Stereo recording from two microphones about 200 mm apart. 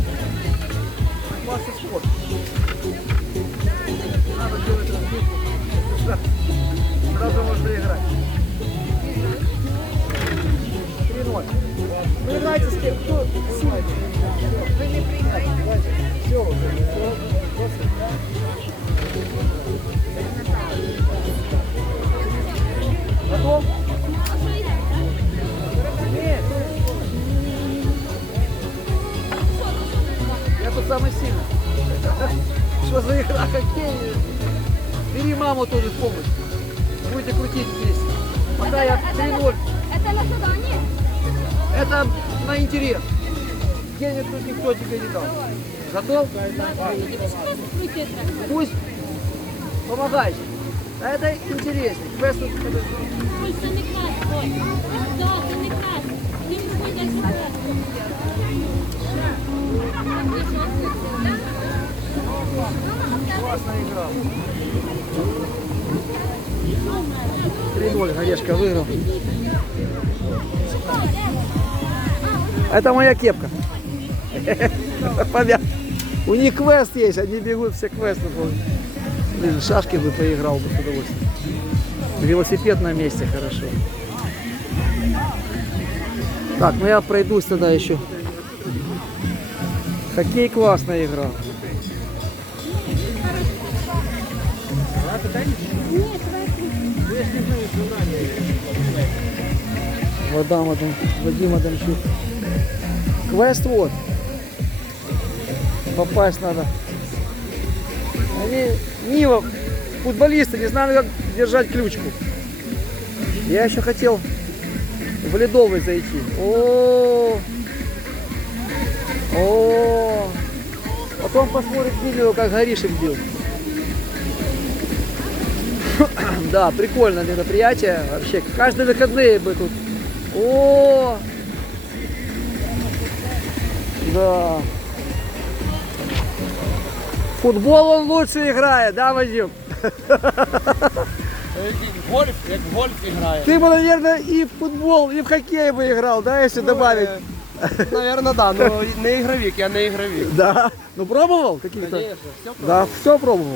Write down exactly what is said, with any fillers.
Класса спорт. Надо делать разметку. Сразу можно играть. три ноль. Вы играете с кем? Кто сильный? Вы не прииграете. Все, все. Готов? Нет. Я тут самый сильный. Что за игра? Хоккей? Бери маму тоже в помощь. Будете крутить вместе. Пока я три ноль. Это на задание? Это на интерес. Денег тут никто тебе не дал. Готов? Пусть помогайте. А это интереснее. Квест тут... Ой, це не квест, ой. Да, це не квест. Ти не ходиш на квест. Классно играл. три ноль, Олежка выиграл. Это моя кепка. У них квест есть, они бегут все квесты. Блин, шашки бы поиграл бы с удовольствием. Велосипед на месте, хорошо. Так, ну я пройдусь тогда еще. Хоккей классная игра. Вадим Адам, Вадим Адамчук. Квест вот. Попасть надо. Они, Нива, футболисты, не знали, как держать ключку. Я еще хотел в ледовый зайти. О, о, потом посмотрит видео, как Горишек бил. Да, прикольное мероприятие. Вообще, каждые выходные бы тут. О, да. Футбол он лучше играет, да, Вадим? Гольф, как в гольф играет. Ты бы, наверное, и в футбол, и в хоккей бы играл, да, если ну, добавить? Наверное, да, но не игровик, я не игровик. Да? Ну пробовал какие-то? Конечно, все пробовал. Да, все пробовал.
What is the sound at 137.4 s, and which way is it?
Speech, 10° left (ahead or behind).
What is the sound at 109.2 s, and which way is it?
Speech, 5° left (ahead or behind).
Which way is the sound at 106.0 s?
30° left (ahead or behind).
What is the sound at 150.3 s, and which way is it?
Speech, 25° left (ahead or behind).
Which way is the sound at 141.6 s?
30° left (ahead or behind).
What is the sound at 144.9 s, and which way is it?
Speech, 30° left (ahead or behind).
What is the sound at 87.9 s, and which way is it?
Speech, 30° right (ahead or behind).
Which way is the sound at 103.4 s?
20° left (ahead or behind).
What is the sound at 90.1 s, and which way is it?
Speech, 10° right (ahead or behind).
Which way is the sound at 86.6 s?
10° right (ahead or behind).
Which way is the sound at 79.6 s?
Centre (ahead or behind).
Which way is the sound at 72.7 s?
10° right (ahead or behind).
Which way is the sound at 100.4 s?
25° left (ahead or behind).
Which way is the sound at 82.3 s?
10° left (ahead or behind).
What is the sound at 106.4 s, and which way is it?
Speech, 15° left (ahead or behind).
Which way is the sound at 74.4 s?
5° right (ahead or behind).